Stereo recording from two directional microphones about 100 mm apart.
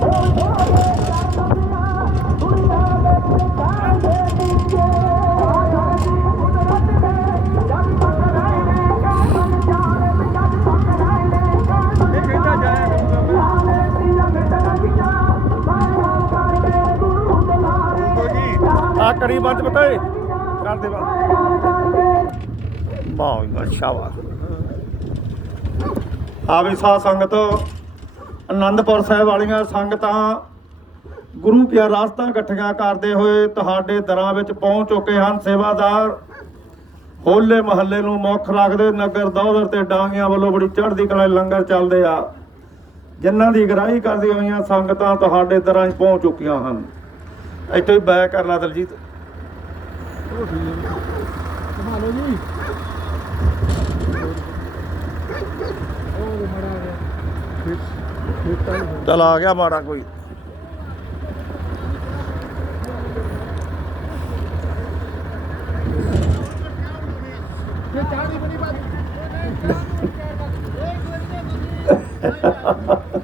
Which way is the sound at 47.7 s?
5° left (ahead or behind).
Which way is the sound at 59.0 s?
45° left (ahead or behind).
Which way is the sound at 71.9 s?
10° left (ahead or behind).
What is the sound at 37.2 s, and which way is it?
A man's voice, centre (ahead or behind).